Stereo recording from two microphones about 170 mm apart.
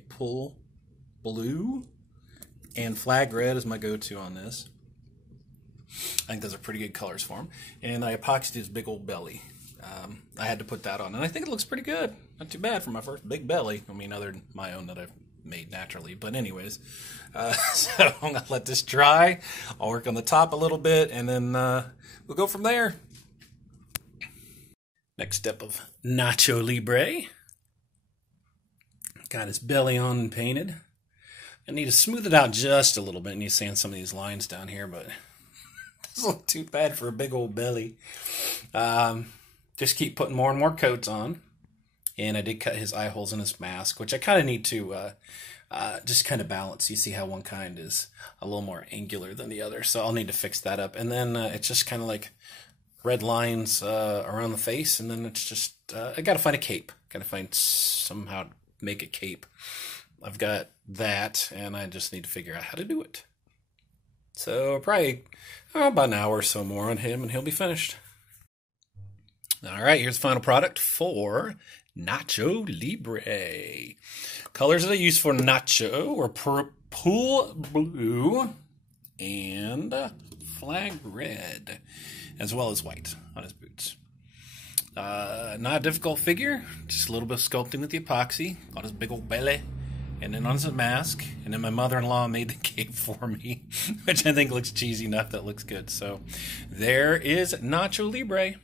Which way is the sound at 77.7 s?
25° left (ahead or behind).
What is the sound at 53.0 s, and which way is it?
Speech, centre (ahead or behind).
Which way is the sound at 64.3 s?
Centre (ahead or behind).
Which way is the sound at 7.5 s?
15° left (ahead or behind).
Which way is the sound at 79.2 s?
15° left (ahead or behind).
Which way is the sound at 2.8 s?
10° left (ahead or behind).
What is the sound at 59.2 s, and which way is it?
Speech, 5° left (ahead or behind).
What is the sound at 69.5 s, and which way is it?
Speech, centre (ahead or behind).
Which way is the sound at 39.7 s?
10° left (ahead or behind).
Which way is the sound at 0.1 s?
10° left (ahead or behind).